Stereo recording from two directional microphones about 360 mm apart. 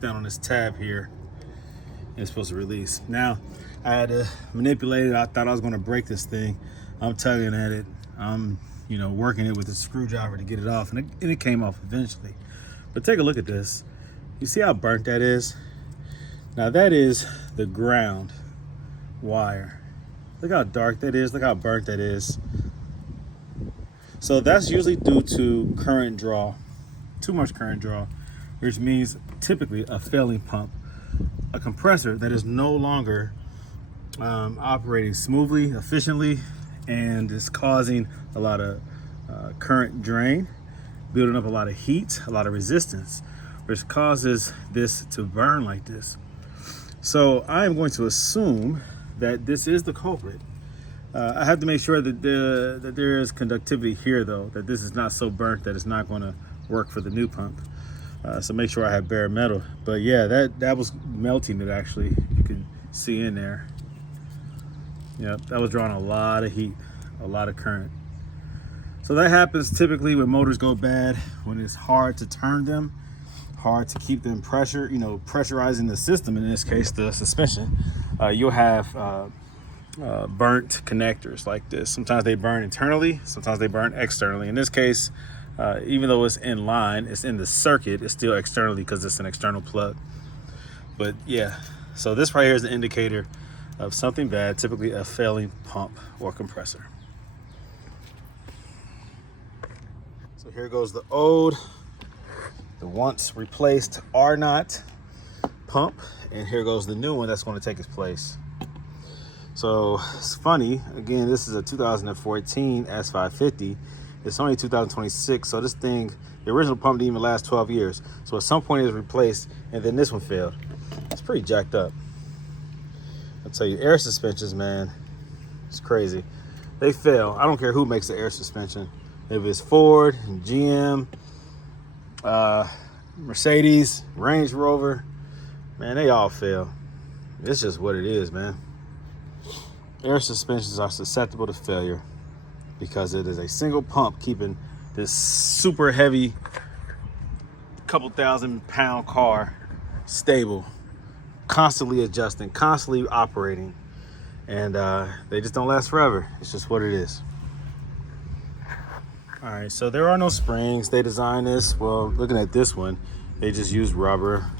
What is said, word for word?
down on this tab here, and it's supposed to release. Now I had to manipulate it. I thought I was going to break this thing. I'm tugging at it. I'm, you know, working it with a screwdriver to get it off, and it, and it came off eventually. But take a look at this. You see how burnt that is? Now that is the ground wire. Look how dark that is. Look how burnt that is. So that's usually due to current draw, too much current draw, which means typically a failing pump, a compressor that is no longer um, operating smoothly, efficiently, and is causing a lot of uh, current drain, building up a lot of heat, a lot of resistance, which causes this to burn like this. So I am going to assume that this is the culprit. Uh, I have to make sure that, the, that there is conductivity here though, that this is not so burnt that it's not going to work for the new pump. Uh, so make sure I have bare metal. But yeah, that, that was melting it actually. You can see in there. Yep, that was drawing a lot of heat, a lot of current. So that happens typically when motors go bad, when it's hard to turn them, hard to keep them pressure, you know, pressurizing the system, in this case, the suspension. Uh, you'll have uh, uh, burnt connectors like this. Sometimes they burn internally, sometimes they burn externally. In this case, uh, even though it's in line, it's in the circuit, it's still externally because it's an external plug. But yeah, so this right here is an indicator of something bad, typically a failing pump or compressor. So here goes the old, the once replaced R knot pump, and here goes the new one that's going to take its place. So it's funny, again, this is a two thousand fourteen S five fifty. It's only two thousand twenty-six, so this thing, the original pump didn't even last twelve years. So at some point it was replaced, and then this one failed. It's pretty jacked up. I'll tell you, air suspensions, man, it's crazy. They fail. I don't care who makes the air suspension. If it's Ford, G M, uh, Mercedes, Range Rover, man, they all fail. It's just what it is, man. Air suspensions are susceptible to failure because it is a single pump keeping this super heavy, couple thousand pound car stable, constantly adjusting, constantly operating, and uh, they just don't last forever. It's just what it is. All right, so there are no springs. They designed this, well, looking at this one, they just use rubber.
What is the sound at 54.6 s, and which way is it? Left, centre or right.
Speech, centre.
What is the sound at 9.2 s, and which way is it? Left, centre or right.
Speech, centre.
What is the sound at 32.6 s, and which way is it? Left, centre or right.
Speech, right.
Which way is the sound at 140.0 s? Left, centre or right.
Centre.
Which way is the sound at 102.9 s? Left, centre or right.
Centre.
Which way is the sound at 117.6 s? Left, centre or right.
Centre.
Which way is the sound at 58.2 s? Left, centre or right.
Centre.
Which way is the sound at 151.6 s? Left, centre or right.
Centre.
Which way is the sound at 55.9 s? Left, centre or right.
Right.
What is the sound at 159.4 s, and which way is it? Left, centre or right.
Speech, centre.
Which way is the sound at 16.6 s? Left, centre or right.
Centre.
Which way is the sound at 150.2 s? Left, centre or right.
Centre.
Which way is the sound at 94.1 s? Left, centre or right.
Centre.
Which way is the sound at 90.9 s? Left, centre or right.
Centre.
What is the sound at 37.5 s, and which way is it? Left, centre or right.
Speech, right.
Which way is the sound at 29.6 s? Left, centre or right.
Right.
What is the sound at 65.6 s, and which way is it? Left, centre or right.
Speech, centre.